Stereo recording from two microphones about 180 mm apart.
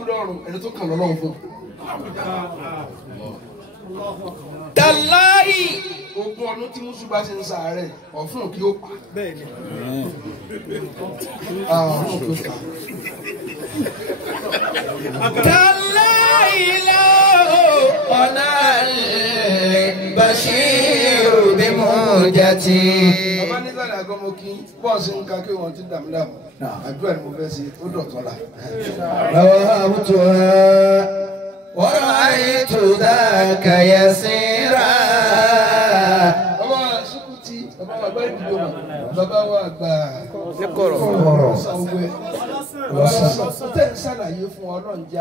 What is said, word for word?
lọ́rùn ẹni tó kàn lọ́lọ́run fún. Tàláhì ogún ọdún tí Mùsùlùmí bá ṣe ń sàárẹ̀ ọ̀fun kí ó pa. Bẹ́ẹ̀ni. Tàláhì lọ ọ̀nà Bashiru bí mo jẹ́ ti. Bàbá nígbàdàn àgọ́ mo kí bọ́ọ̀sì ń ka kí wọ́n ti dàmú dàmú. Àdúrà ni mo fẹ́ ṣe ó dọ̀tọ́ la. Lọ́wọ́ àwùjọ ورأيت ذاك يسيرا. Bàbá Sukuti, bàbá àgbà ìdìbò, bàbá wa àgbà ní kọ̀rọ̀. Ọ̀sán wẹ̀. Ọ̀sán tẹ̀ ń ṣàlàyé fún Ọlọ́run.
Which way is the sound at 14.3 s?
50° left (ahead or behind).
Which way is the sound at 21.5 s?
Centre (ahead or behind).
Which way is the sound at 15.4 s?
45° left (ahead or behind).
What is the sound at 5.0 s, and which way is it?
Speech, 45° left (ahead or behind).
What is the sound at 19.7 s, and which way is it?
Music, 45° left (ahead or behind).